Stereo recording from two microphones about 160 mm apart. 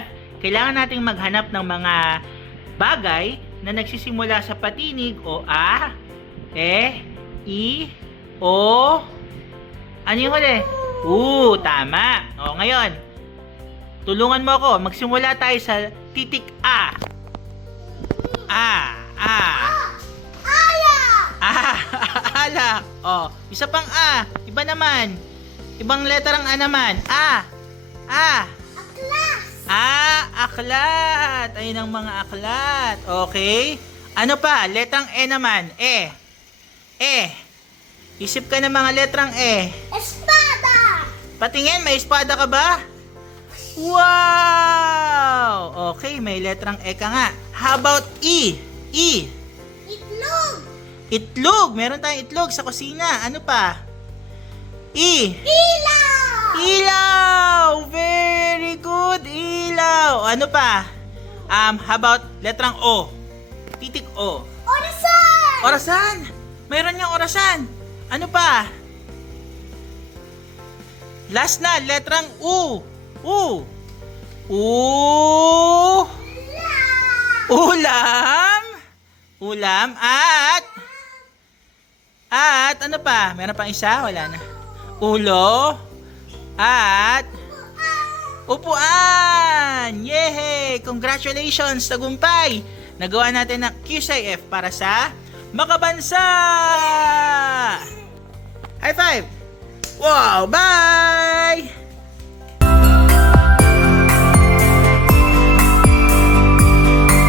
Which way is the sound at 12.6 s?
Centre (ahead or behind).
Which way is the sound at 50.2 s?
20° right (ahead or behind).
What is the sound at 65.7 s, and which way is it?
Speech, 20° right (ahead or behind).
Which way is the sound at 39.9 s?
35° right (ahead or behind).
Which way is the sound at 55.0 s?
Centre (ahead or behind).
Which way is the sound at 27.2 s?
10° right (ahead or behind).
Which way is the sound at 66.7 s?
Centre (ahead or behind).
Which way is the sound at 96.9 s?
Centre (ahead or behind).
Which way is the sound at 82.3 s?
Centre (ahead or behind).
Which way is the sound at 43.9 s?
5° right (ahead or behind).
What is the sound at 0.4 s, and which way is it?
A man's voice, centre (ahead or behind).